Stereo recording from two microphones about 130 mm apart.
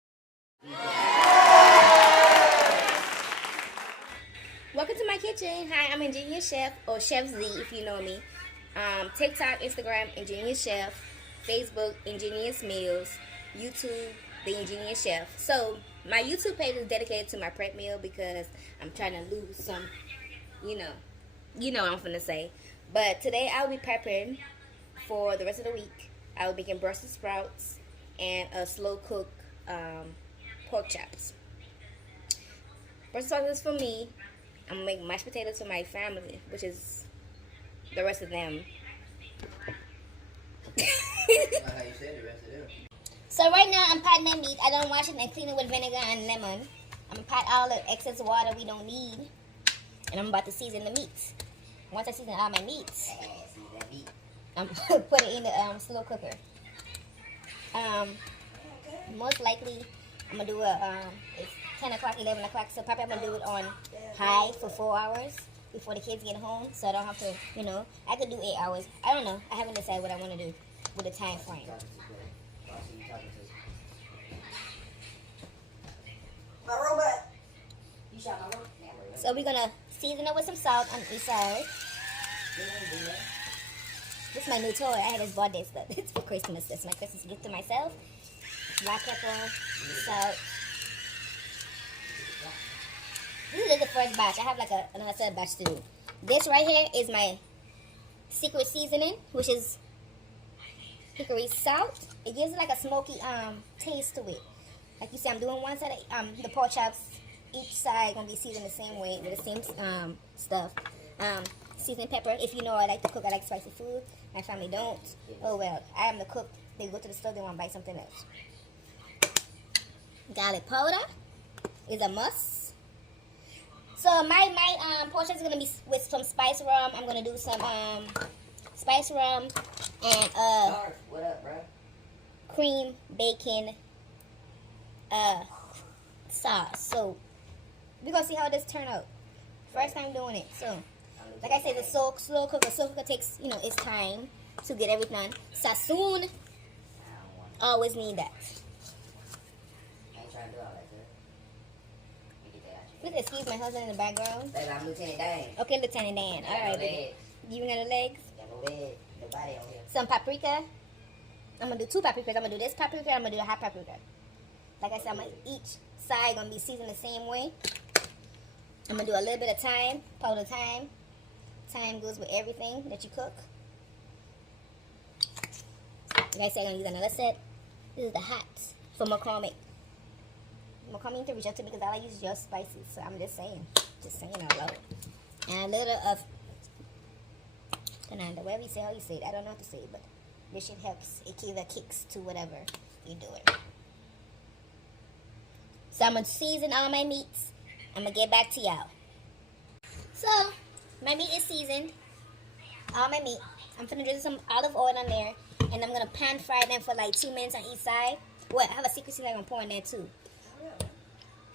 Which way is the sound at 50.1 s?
45° right (ahead or behind).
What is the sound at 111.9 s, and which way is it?
A woman's voice, 35° right (ahead or behind).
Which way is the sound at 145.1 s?
30° right (ahead or behind).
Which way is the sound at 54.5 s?
45° right (ahead or behind).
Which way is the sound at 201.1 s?
45° right (ahead or behind).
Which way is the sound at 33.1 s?
10° right (ahead or behind).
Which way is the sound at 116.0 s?
35° right (ahead or behind).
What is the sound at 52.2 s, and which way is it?
A woman's voice, 40° right (ahead or behind).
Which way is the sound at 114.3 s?
35° right (ahead or behind).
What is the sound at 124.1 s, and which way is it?
A woman's voice, 35° right (ahead or behind).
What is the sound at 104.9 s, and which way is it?
A woman's voice, 30° right (ahead or behind).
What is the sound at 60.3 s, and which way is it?
A woman's voice, 40° right (ahead or behind).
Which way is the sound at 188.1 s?
40° right (ahead or behind).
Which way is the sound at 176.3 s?
35° right (ahead or behind).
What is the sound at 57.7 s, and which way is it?
A woman's voice, 35° right (ahead or behind).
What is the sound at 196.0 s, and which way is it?
A woman's voice, 40° right (ahead or behind).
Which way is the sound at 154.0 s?
25° right (ahead or behind).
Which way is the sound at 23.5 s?
15° right (ahead or behind).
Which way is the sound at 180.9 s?
30° right (ahead or behind).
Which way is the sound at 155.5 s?
45° right (ahead or behind).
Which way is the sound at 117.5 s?
30° right (ahead or behind).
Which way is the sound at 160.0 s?
35° right (ahead or behind).